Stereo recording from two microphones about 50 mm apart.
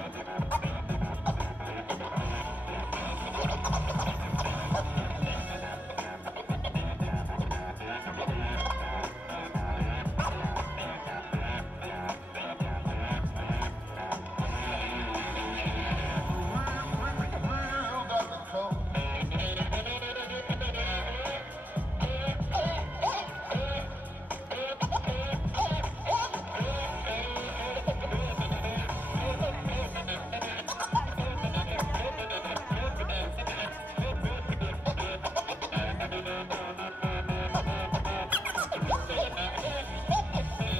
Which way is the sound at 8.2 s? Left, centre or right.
Right.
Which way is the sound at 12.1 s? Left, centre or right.
Right.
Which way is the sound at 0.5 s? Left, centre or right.
Right.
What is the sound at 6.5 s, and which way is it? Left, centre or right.
Music, right.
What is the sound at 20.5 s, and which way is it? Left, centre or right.
Music, right.